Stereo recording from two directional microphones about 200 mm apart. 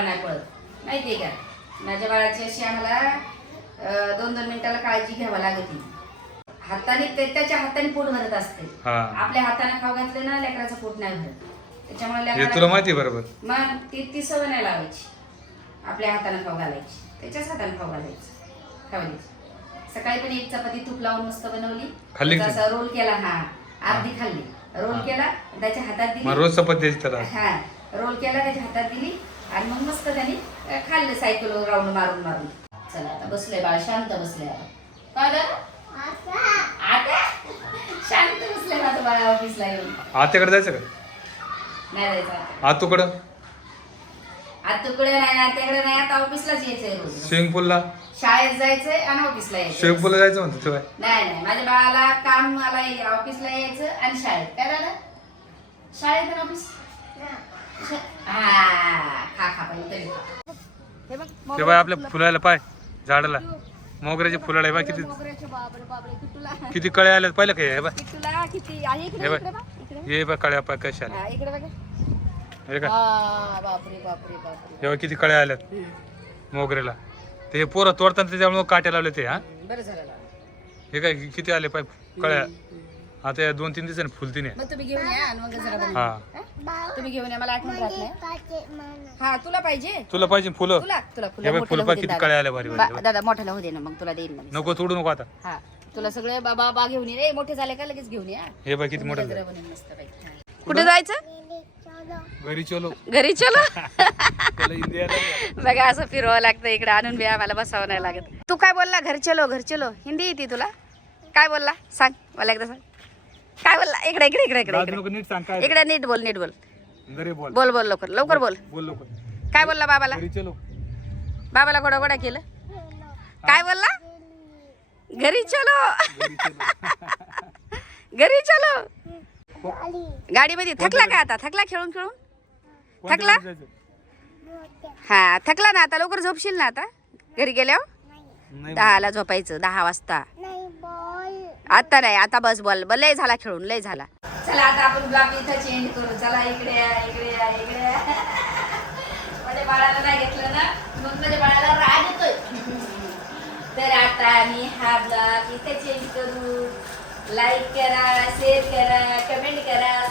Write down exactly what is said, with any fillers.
नाही पळत माहिती आहे का. माझ्या बाळाची अशी आम्हाला दोन दोन मिनिटाला काळजी घ्यावा लागते. हाताने त्याच्या हाताने पोट भरत असते. आपल्या हाताने खाऊ घातलं ना लेकराचं पोट नाही भरत. त्याच्यामुळे तुला माहिती बरोबर मग ती ती सवय नाही लावायची. आपल्या हाताने खाऊ घालायची, त्याच्याच हाताने खाऊ घालायचं खावायची. सकाळी पण एक चपाती तूप लावून मस्त बनवली, असा रोल केला, हा अर्धी खाल्ली, रोल केला त्याच्या हातात दिली, रोज चपाती हा रोल केला त्याच्या हातात दिली आणि मग मस्त त्याने खाल्लं सायकलवर राऊंड मारून मारून. चला आता बसले बाळ, शांत बसले. आता काय आता शांत बसले माझं बाळ ऑफिसला येऊन. आत्याकडे जायचं का? नाही जायचं. आतूकडं आतूकडे नाही, आत्याकडे नाही. आता ऑफिसलाच यायचंय रोज. स्विमिंग पूलला शाळेत जायचंय आणि ऑफिसला यायचं. स्विमिंग पूलला जायचं म्हणतो नाही नाही माझ्या बाळाला काम मला ऑफिसला यायचं आणि शाळेत. काय झालं शाळेत आणि ऑफिस हा खा खा पाहिजे. हे बाय आपल्या फुलाला पाय झाडाला मोगऱ्याचे फुलाला आहे बा किती किती कळे आल्यात पाहिलं काय. हे बा हे बा कळ्या पाय कशा आल्या इकडे बघा. बापरे बापरे बापरे हे किती कळ्या आल्यात मोगऱ्याला. ते पोरं तोडताना त्याच्यामुळे काट्या लावले ते. हा बरं झालं. हे काय किती आले पाय कळ्या. आता या दोन तीन दिवसांनी फुलतीने. तुम्ही घेऊन या आणि मग जरा हा तुम्ही घेऊन या, मला आठवण राहत नाही. हा तुला पाहिजे तुला पाहिजे फुलं तुला तुला फुलं फुलं किती कळ्या आल्या भारी. दादा मोठ्याला होऊ दे ना मग तुला देईन. नको तोडू नको आता. हा तुला सगळे बाबा बा घेऊन ये. मोठे झाले का लगेच घेऊन या. हे बघ किती मोठं झालं. कुठे जायचं? घरी चलो घरी चलो. बघा असं फिरवावं लागतं. इकडे आणून बी आम्हाला बसावं नाही लागत. तू काय बोलला? घर चलो घर चलो. हिंदी येते तुला? काय बोलला सांग मला एकदा सांग. काय बोलला? इकडे इकडे इकडे इकडे इकडे नीट बोल नीट बोल बोल बोल लवकर लवकर बोल बोल लवकर. काय बोलला बाबाला? बाबाला घोडा घोडा केलं. काय बोलला? घरी चलो घरी चलो. गाडीमध्ये थकला का? आता थकला खेळून खेळून थकला? हा थकला ना आता. लवकर झोपशील ना आता घरी गेल्यावर. दहाला झोपायचं दहा वाजता. आता नाही आता बस बॉल लय झाला खेळून लय झाला. चला आता आपण ब्लॉग इथं चेंज करू. चला इकडे या इकडे या इकडे या. माझ्या बाळाला नाही घेतलं ना मग माझ्या बाळाला राग येतोय. तर आता आम्ही हा ब्लॉग इथे चेंज करू. लाईक करा, शेअर करा, कमेंट करा.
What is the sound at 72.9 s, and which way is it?
Speech, 25° right (ahead or behind).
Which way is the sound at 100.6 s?
Centre (ahead or behind).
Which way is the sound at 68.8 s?
Centre (ahead or behind).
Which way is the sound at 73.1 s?
40° right (ahead or behind).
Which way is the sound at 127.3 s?
5° left (ahead or behind).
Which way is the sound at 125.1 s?
5° left (ahead or behind).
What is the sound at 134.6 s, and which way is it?
A woman's voice, 10° left (ahead or behind).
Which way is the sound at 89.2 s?
20° left (ahead or behind).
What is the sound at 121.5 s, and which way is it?
A woman's voice, 15° left (ahead or behind).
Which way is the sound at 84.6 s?
60° right (ahead or behind).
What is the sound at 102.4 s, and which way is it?
Speech, 15° left (ahead or behind).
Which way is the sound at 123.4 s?
5° left (ahead or behind).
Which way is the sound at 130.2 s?
5° left (ahead or behind).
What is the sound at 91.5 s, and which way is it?
Speech, 5° left (ahead or behind).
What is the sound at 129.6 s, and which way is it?
A child's voice, 15° left (ahead or behind).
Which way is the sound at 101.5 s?
10° left (ahead or behind).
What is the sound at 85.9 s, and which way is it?
A woman's voice, 10° left (ahead or behind).